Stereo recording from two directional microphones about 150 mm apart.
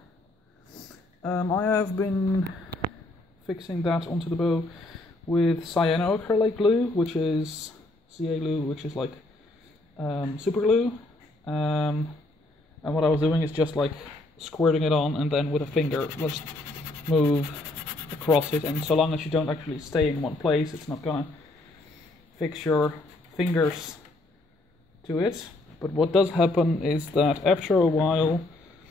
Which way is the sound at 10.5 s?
5° left (ahead or behind).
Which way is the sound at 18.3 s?
5° right (ahead or behind).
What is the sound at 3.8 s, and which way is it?
Speech, centre (ahead or behind).